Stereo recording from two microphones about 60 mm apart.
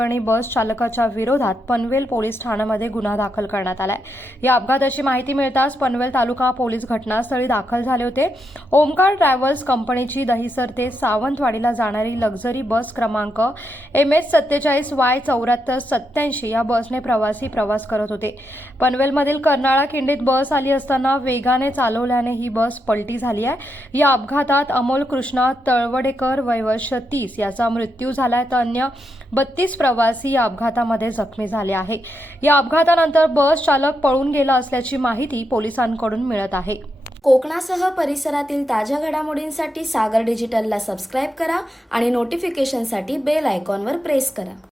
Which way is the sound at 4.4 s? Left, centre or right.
Left.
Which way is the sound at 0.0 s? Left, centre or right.
Left.